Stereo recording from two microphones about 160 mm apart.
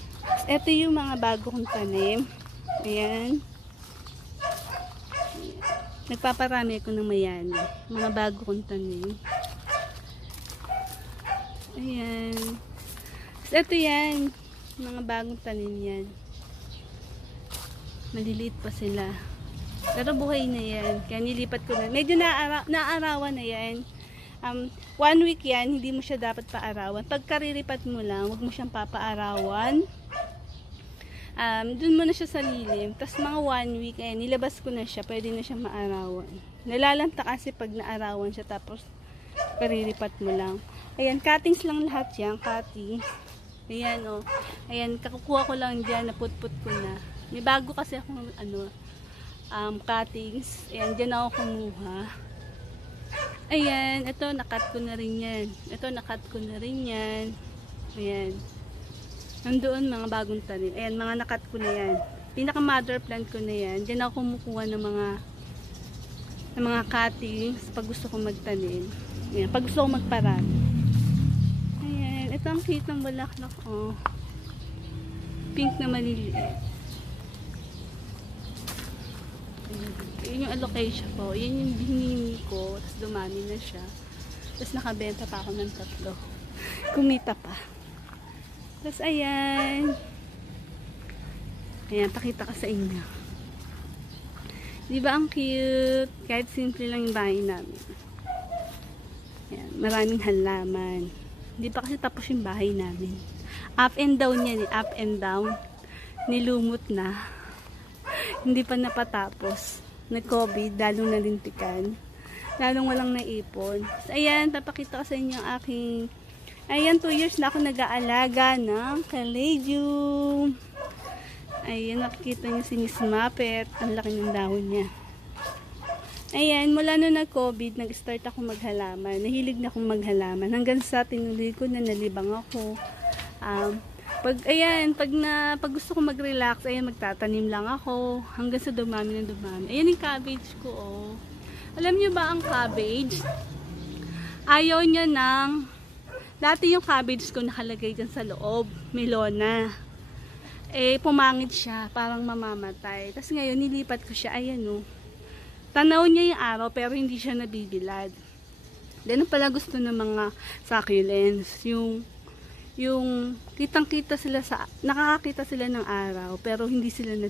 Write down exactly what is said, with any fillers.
Ito yung mga bago kong tanim. Ayan. Nagpaparami ako ng mayani. Mga bago kong tanim. Ayan. Ito yan. Mga bagong tanim yan. Maliliit pa sila. Pero buhay na yan. Kaya nilipat ko na. Medyo naara naarawan na yan. Um, one week yan, hindi mo siya dapat paarawan. Pag kariripat mo lang, huwag mo siyang papaarawan. Um, dun mo na siya sa lilim. Tapos mga one week, eh, nilabas ko na siya. Pwede na siya maarawan. Nalalanta kasi pag naarawan siya, tapos kariripat mo lang. Ayan, cuttings lang lahat yan. Cuttings. Ayan, o. Oh. Ayan, kakukuha ko lang dyan. Naput-put ko na. May bago kasi akong, ano, um, cuttings. Ayan, dyan ako kumuha. Ayan, ito, nakat ko na rin yan. Ito, nakat ko na rin yan. Ayan. Nandoon, mga bagong tanim. Ayan, mga nakat ko na yan. Pinaka-mother plant ko na yan. Diyan ako kumukuha ng mga ng mga cuttings pag gusto ko magtanim. Ayan, pag gusto ko magparami. Ayan, ito ang cute ng bulaklak, oh. Pink na maliliit. Ayan. Yun yung allocation ko. Yun yung binini ko. Tapos dumami na siya. Tapos nakabenta pa ako ng tatlo. Kumita pa. Tapos ayan. Ayan, pakita ko sa inyo. Diba ang cute? Kahit simple lang yung bahay namin. Ayan, maraming halaman. Hindi pa kasi tapos yung bahay namin. Up and down yan eh. Up and down. Nilumot na. Hindi pa napatapos. Nag-COVID, lalong nalintikan. Lalong walang naipon. So, ayan, papakita ko sa inyo ang aking... Ayan, two years na ako nag-aalaga ng caladium. Ayan, nakikita niyo si Miss Muppet. Ang laki ng dahon niya. Ayan, mula nung nag-COVID, nag-start ako maghalaman. Nahilig na akong maghalaman. Hanggang sa tinuloy ko na nalibang ako. Um... Pag, ayan, pag, na, pag gusto ko mag-relax, ayan, magtatanim lang ako. Hanggang sa dumami ng dumami. Ayan yung cabbage ko, oh. Alam niyo ba ang cabbage? Ayaw niya ng... Dati yung cabbage ko nakalagay dyan sa loob. Melona. Eh, pumangit siya. Parang mamamatay. Tapos ngayon, nilipat ko siya. Ayan, oh. Tanaw niya yung araw, pero hindi siya nabibilad. Then, pala gusto ng mga succulents. Yung... yung kitang-kita sila sa nakakakita sila ng araw pero hindi sila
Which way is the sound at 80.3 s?
Centre (ahead or behind).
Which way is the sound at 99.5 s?
10° left (ahead or behind).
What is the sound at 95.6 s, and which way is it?
Speech, 5° left (ahead or behind).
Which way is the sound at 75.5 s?
5° left (ahead or behind).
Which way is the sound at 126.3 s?
10° left (ahead or behind).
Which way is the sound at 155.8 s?
5° left (ahead or behind).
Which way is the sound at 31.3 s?
5° left (ahead or behind).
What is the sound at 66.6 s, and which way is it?
A woman's voice, centre (ahead or behind).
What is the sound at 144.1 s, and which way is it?
A woman's voice, 5° left (ahead or behind).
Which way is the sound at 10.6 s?
10° right (ahead or behind).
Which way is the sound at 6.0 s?
Centre (ahead or behind).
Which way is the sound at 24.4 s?
5° left (ahead or behind).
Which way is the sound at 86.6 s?
20° left (ahead or behind).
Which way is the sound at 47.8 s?
5° right (ahead or behind).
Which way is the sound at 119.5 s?
Centre (ahead or behind).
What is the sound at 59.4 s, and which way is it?
Speech, 5° right (ahead or behind).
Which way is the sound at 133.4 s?
10° left (ahead or behind).